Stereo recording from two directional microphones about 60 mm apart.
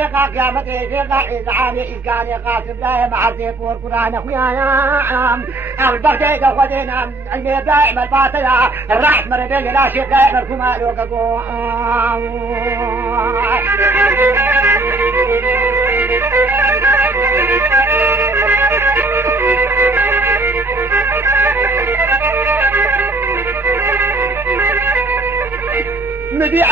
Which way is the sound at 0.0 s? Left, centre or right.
Right.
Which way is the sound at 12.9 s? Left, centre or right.
Right.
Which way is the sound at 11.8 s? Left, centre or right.
Right.